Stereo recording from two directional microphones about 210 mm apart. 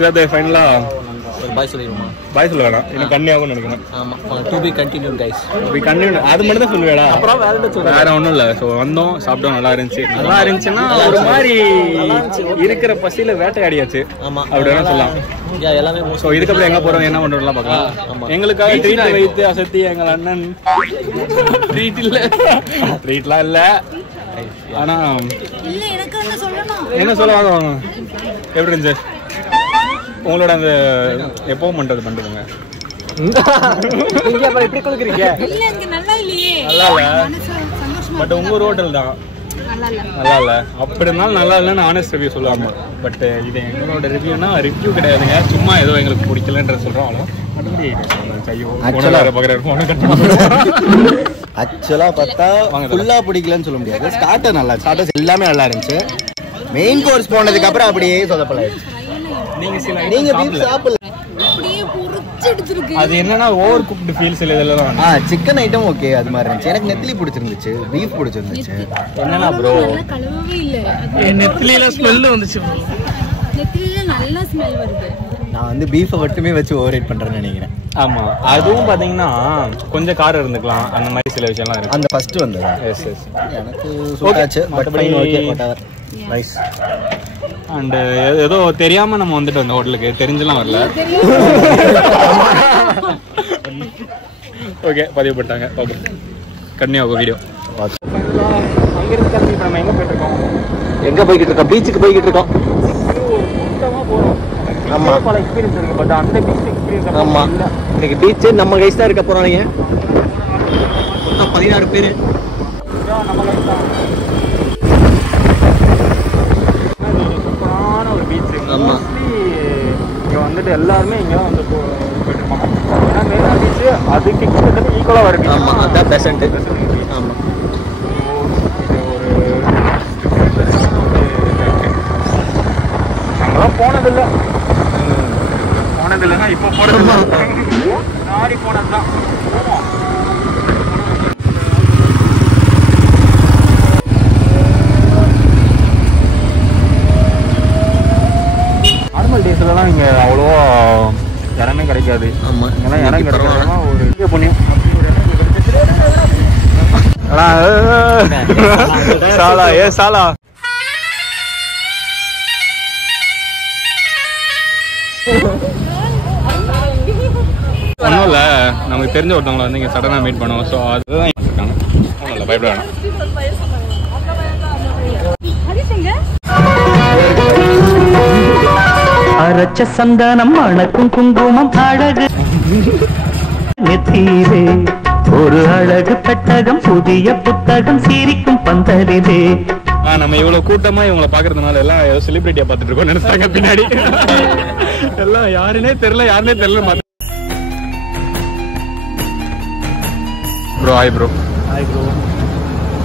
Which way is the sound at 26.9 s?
25° left (ahead or behind).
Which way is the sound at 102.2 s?
Centre (ahead or behind).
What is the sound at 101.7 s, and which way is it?
Speech, 15° left (ahead or behind).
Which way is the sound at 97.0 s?
25° left (ahead or behind).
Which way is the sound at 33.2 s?
20° right (ahead or behind).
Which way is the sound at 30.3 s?
25° left (ahead or behind).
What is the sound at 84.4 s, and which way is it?
Speech, 5° right (ahead or behind).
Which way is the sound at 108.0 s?
10° left (ahead or behind).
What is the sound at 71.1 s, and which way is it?
A man's voice, 25° right (ahead or behind).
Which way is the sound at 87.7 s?
25° left (ahead or behind).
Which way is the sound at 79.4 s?
15° right (ahead or behind).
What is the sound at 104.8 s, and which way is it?
Speech, 5° right (ahead or behind).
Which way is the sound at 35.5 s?
5° right (ahead or behind).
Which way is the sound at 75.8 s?
5° right (ahead or behind).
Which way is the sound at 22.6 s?
25° left (ahead or behind).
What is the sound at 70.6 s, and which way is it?
Speech, 5° right (ahead or behind).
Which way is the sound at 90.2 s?
25° left (ahead or behind).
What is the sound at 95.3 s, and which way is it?
Speech, 5° right (ahead or behind).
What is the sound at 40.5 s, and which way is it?
A man's voice, 25° left (ahead or behind).